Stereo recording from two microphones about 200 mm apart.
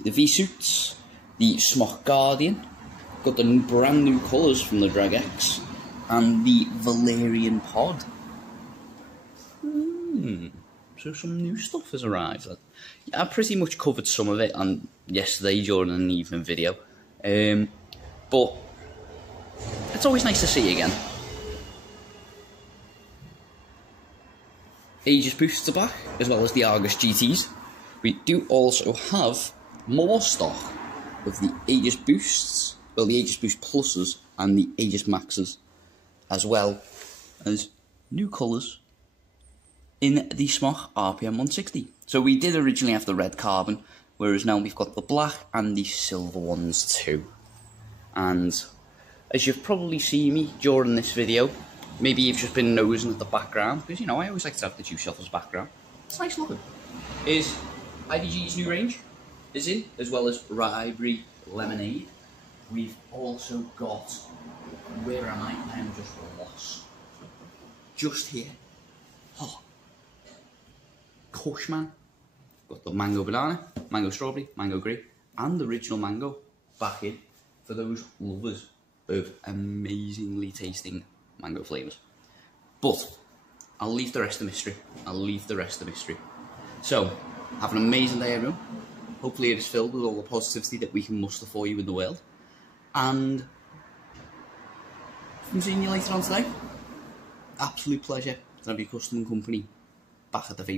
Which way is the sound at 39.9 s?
5° right (ahead or behind).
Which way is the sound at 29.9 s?
20° right (ahead or behind).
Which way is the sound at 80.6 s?
Centre (ahead or behind).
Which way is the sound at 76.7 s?
5° left (ahead or behind).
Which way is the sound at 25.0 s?
50° left (ahead or behind).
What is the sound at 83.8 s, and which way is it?
A man's voice, centre (ahead or behind).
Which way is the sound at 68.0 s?
15° left (ahead or behind).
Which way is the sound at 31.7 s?
15° right (ahead or behind).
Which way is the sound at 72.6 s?
5° left (ahead or behind).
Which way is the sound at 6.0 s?
20° left (ahead or behind).